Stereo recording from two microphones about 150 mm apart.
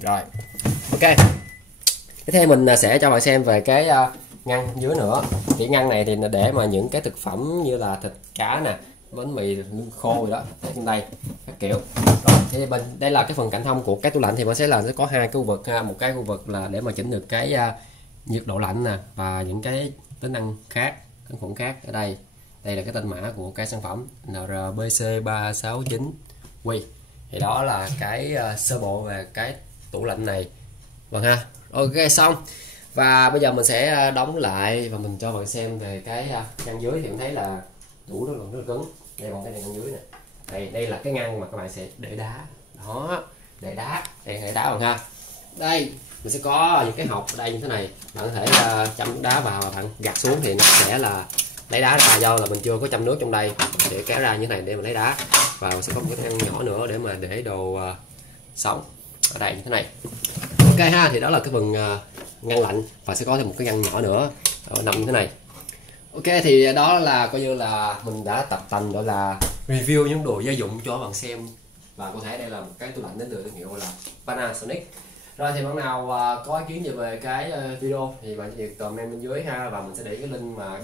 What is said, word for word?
Rồi, ok. Tiếp theo mình sẽ cho bạn xem về cái ngăn dưới nữa. Cái ngăn này thì để mà những cái thực phẩm như là thịt cá nè, bánh mì khô rồi đó, để trên đây các kiểu. Rồi, thì bên đây là cái phần cạnh thông của cái tủ lạnh, thì nó sẽ là sẽ có hai khu vực ha, một cái khu vực là để mà chỉnh được cái uh, nhiệt độ lạnh nè và những cái tính năng khác, tính khuẩn khác ở đây. Đây là cái tên mã của cái sản phẩm N R B C ba sáu chín Q. Thì đó là cái uh, sơ bộ về cái tủ lạnh này. Vâng ha. Ok, xong. Và bây giờ mình sẽ đóng lại và mình cho bạn xem về cái uh, ngăn dưới. Thì mình thấy là tủ nó còn rất là cứng. Đây còn cái này ngăn dưới nè. Đây đây là cái ngăn mà các bạn sẽ để đá. Đó, để đá, đây để đá bạn ha. Đây mình sẽ có những cái hộp ở đây như thế này, bạn có thể uh, châm đá vào và bạn gạt xuống thì nó sẽ là lấy đá ra. Do là mình chưa có châm nước trong đây, mình sẽ kéo ra như thế này để mà lấy đá. Và mình sẽ có một cái ngăn nhỏ nữa để mà để đồ uh, sống ở đây như thế này. Ok ha, thì đó là cái phần uh, ngăn lạnh, và sẽ có thêm một cái ngăn nhỏ nữa ở nằm như thế này. Ok, thì đó là coi như là mình đã tập tành gọi là review những đồ gia dụng cho bạn xem. Và có thể đây là một cái tủ lạnh đến từ thương hiệu là Panasonic. Rồi thì bạn nào uh, có ý kiến gì về cái uh, video thì bạn chỉ việc comment bên dưới ha, và mình sẽ để cái link mà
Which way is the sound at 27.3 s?
50° left (ahead or behind).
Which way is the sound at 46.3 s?
65° left (ahead or behind).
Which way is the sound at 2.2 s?
50° left (ahead or behind).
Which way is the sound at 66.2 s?
75° left (ahead or behind).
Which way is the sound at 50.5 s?
70° left (ahead or behind).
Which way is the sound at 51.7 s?
60° left (ahead or behind).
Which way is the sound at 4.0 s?
25° left (ahead or behind).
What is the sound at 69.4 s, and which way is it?
Speech, 10° left (ahead or behind).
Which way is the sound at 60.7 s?
70° left (ahead or behind).